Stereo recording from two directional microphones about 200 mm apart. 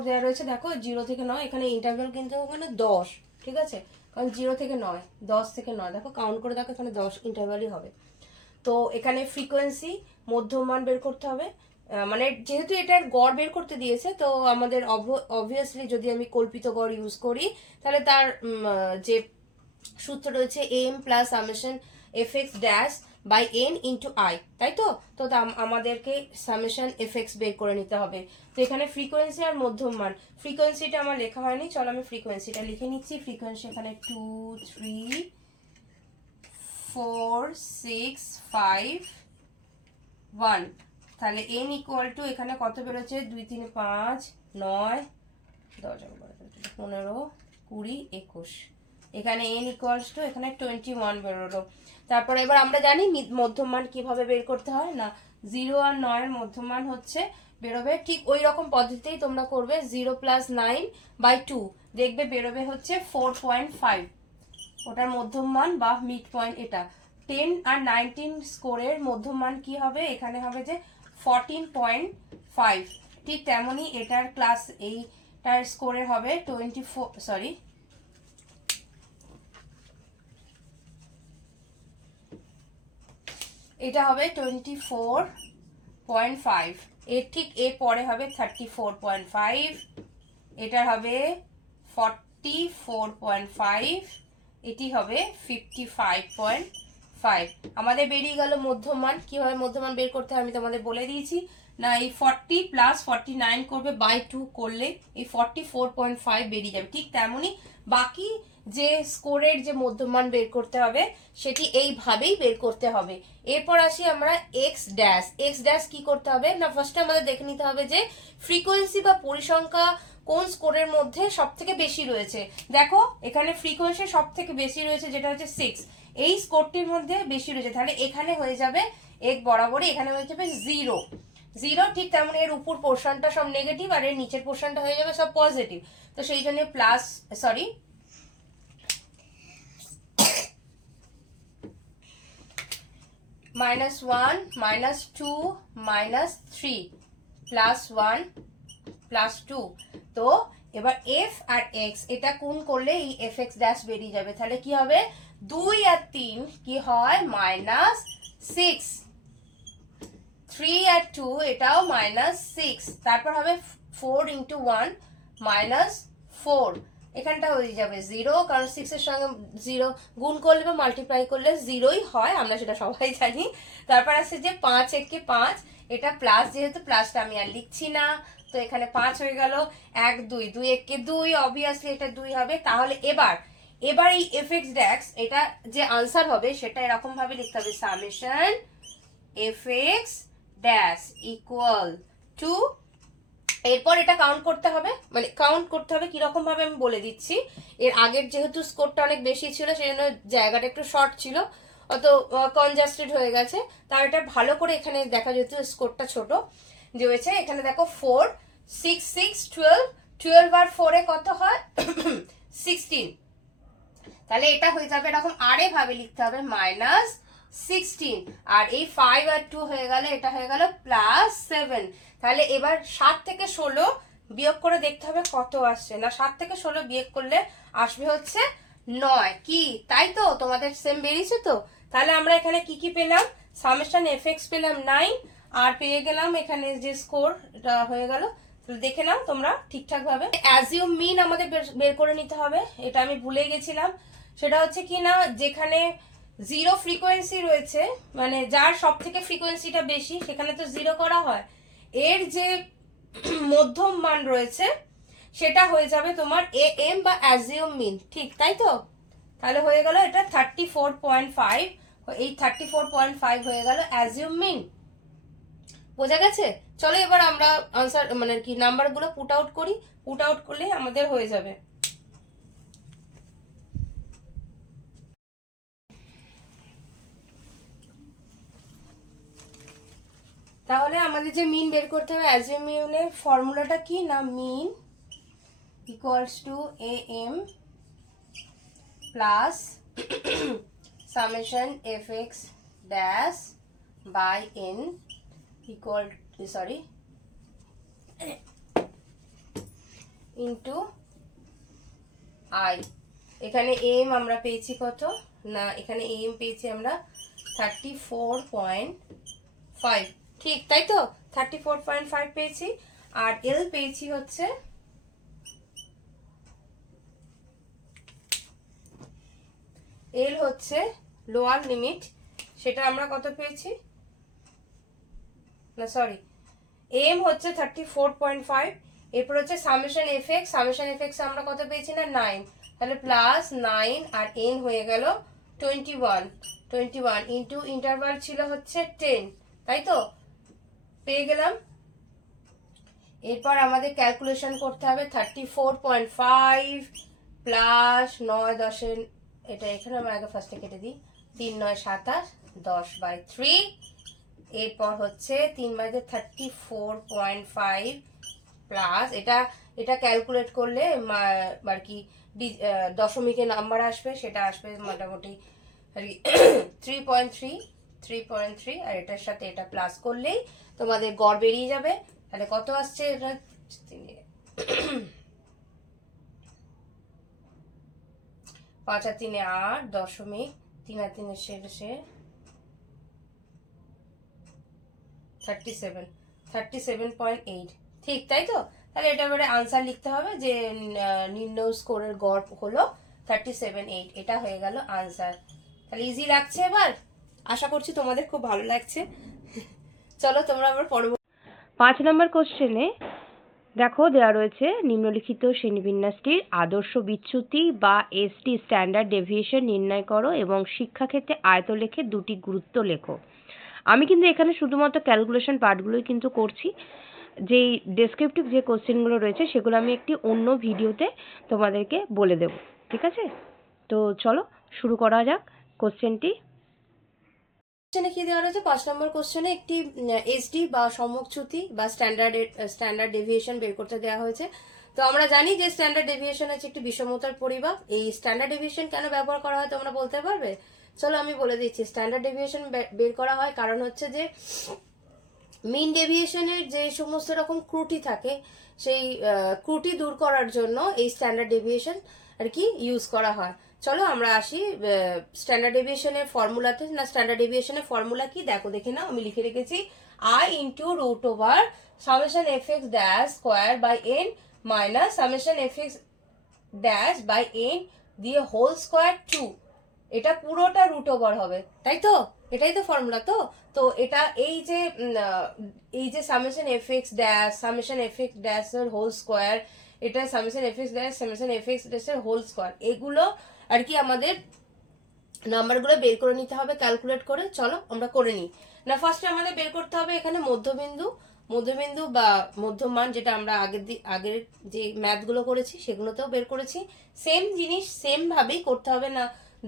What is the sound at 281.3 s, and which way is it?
A woman's voice, 20° left (ahead or behind).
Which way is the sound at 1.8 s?
35° left (ahead or behind).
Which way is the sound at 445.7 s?
20° left (ahead or behind).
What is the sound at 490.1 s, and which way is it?
Speech, 25° left (ahead or behind).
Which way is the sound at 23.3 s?
30° left (ahead or behind).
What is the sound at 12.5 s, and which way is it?
A woman's voice, 30° left (ahead or behind).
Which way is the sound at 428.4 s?
25° left (ahead or behind).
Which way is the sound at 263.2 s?
25° left (ahead or behind).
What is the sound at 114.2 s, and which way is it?
A woman's voice, 25° left (ahead or behind).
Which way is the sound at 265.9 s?
30° left (ahead or behind).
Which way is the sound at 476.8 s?
15° left (ahead or behind).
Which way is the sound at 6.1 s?
30° left (ahead or behind).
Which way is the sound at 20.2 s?
30° left (ahead or behind).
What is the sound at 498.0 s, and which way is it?
Speech, 30° left (ahead or behind).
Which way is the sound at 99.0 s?
25° left (ahead or behind).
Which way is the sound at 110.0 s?
30° left (ahead or behind).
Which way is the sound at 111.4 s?
25° left (ahead or behind).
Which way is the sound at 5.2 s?
20° left (ahead or behind).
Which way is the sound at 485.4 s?
20° left (ahead or behind).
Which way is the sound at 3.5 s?
15° left (ahead or behind).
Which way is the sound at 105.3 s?
25° left (ahead or behind).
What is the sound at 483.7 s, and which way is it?
Speech, 25° left (ahead or behind).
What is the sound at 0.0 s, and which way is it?
A woman's voice, 20° left (ahead or behind).